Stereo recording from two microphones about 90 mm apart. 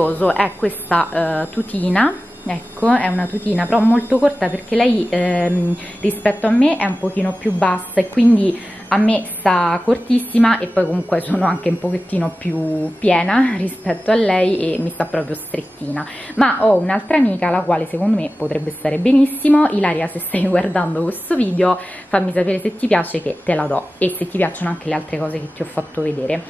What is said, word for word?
è questa uh, tutina, ecco, è una tutina però molto corta, perché lei ehm, rispetto a me è un pochino più bassa e quindi a me sta cortissima, e poi comunque sono anche un pochettino più piena rispetto a lei e mi sta proprio strettina. Ma ho un'altra amica la quale secondo me potrebbe stare benissimo. Ilaria, se stai guardando questo video fammi sapere se ti piace, che te la do, e se ti piacciono anche le altre cose che ti ho fatto vedere.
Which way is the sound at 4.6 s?
15° left (ahead or behind).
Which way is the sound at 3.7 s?
20° right (ahead or behind).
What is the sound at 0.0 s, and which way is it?
A woman's voice, 20° left (ahead or behind).